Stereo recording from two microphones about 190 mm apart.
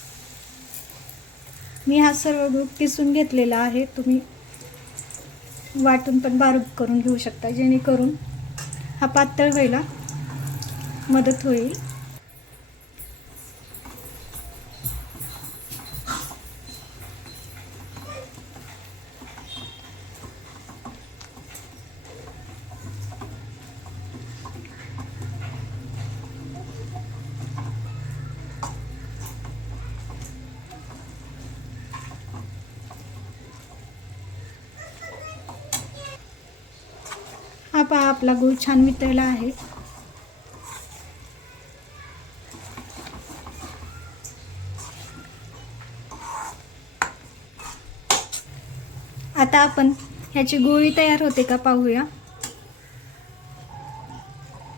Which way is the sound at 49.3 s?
40° left (ahead or behind).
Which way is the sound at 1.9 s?
40° left (ahead or behind).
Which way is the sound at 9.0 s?
40° left (ahead or behind).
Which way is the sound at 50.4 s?
45° left (ahead or behind).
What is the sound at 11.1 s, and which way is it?
A woman's voice, 35° left (ahead or behind).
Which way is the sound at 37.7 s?
40° left (ahead or behind).